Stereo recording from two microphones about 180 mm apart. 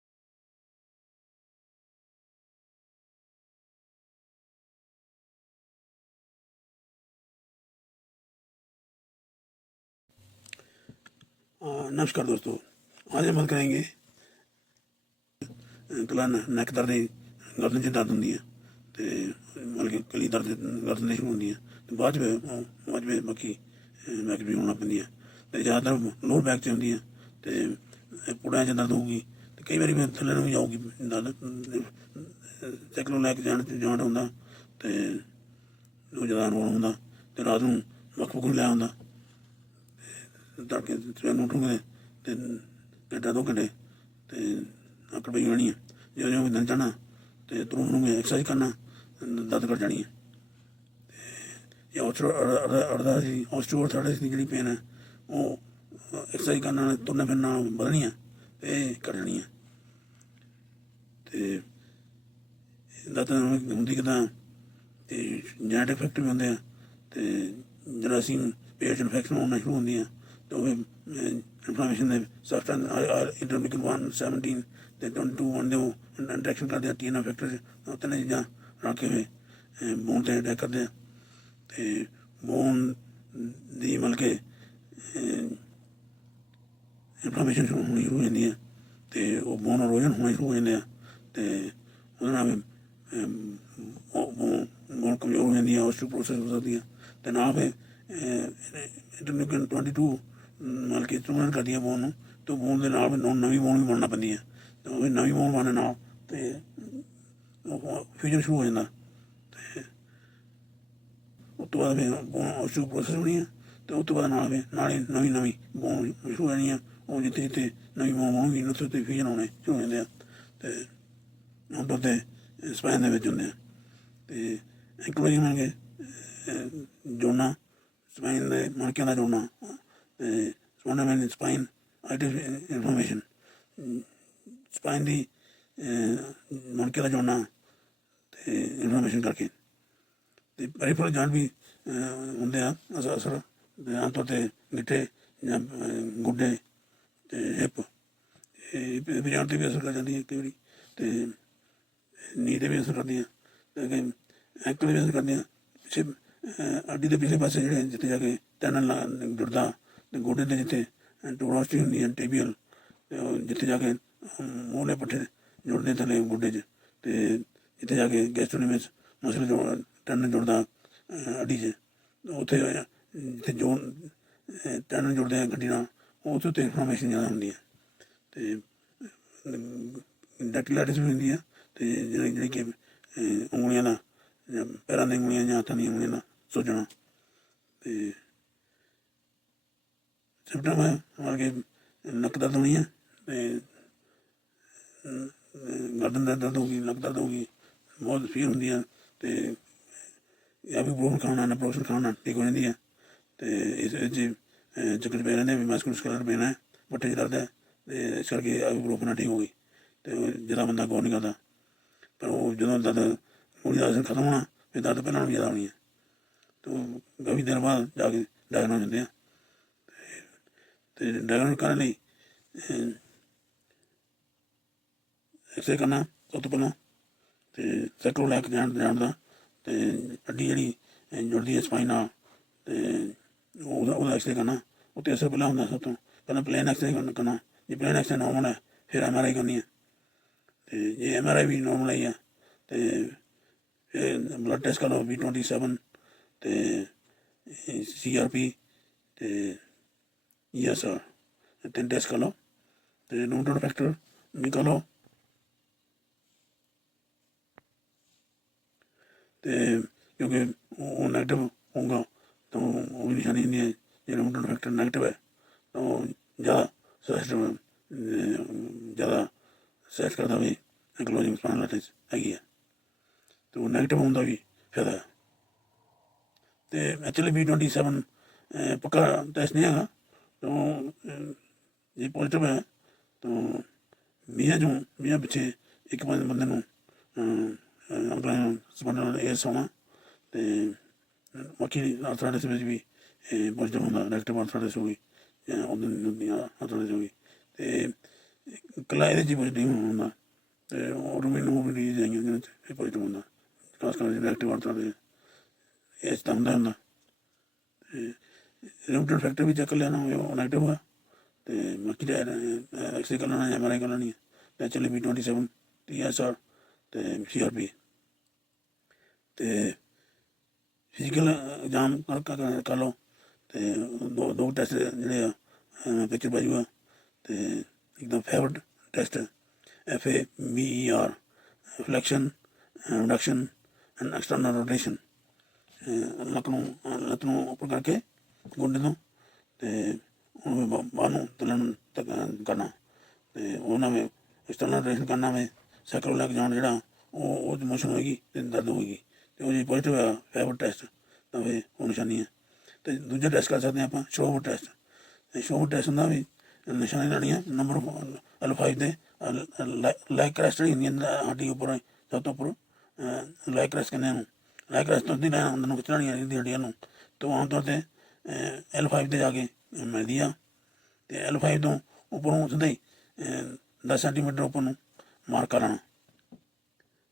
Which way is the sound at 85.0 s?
75° left (ahead or behind).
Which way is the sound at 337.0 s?
Centre (ahead or behind).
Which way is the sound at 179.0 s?
Centre (ahead or behind).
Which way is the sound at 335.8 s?
Centre (ahead or behind).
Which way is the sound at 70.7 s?
Centre (ahead or behind).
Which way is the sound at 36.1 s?
Centre (ahead or behind).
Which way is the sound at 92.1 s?
Centre (ahead or behind).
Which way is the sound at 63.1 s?
5° right (ahead or behind).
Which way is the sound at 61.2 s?
5° right (ahead or behind).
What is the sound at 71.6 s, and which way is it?
A man's voice, centre (ahead or behind).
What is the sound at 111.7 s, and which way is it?
Speech, centre (ahead or behind).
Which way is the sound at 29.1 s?
5° right (ahead or behind).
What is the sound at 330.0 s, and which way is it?
Speech, 5° right (ahead or behind).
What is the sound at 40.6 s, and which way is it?
A man's voice, 5° right (ahead or behind).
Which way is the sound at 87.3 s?
Centre (ahead or behind).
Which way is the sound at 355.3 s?
Centre (ahead or behind).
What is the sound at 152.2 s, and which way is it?
Speech, centre (ahead or behind).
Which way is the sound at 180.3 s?
Centre (ahead or behind).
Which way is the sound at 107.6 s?
Centre (ahead or behind).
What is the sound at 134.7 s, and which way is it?
Speech, 5° right (ahead or behind).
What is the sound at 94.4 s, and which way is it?
A man's voice, centre (ahead or behind).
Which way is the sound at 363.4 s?
Centre (ahead or behind).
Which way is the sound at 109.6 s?
Centre (ahead or behind).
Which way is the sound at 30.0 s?
5° right (ahead or behind).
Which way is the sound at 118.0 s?
Centre (ahead or behind).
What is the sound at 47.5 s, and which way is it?
Speech, 5° right (ahead or behind).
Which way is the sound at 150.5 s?
5° right (ahead or behind).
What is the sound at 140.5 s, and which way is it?
Speech, centre (ahead or behind).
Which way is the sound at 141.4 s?
Centre (ahead or behind).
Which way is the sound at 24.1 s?
Centre (ahead or behind).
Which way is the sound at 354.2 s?
Centre (ahead or behind).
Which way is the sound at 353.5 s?
5° right (ahead or behind).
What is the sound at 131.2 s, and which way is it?
Speech, 5° right (ahead or behind).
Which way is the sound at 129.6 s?
Centre (ahead or behind).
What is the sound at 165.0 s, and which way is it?
A man's voice, centre (ahead or behind).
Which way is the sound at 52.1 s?
Centre (ahead or behind).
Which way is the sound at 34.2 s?
Centre (ahead or behind).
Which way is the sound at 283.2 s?
Centre (ahead or behind).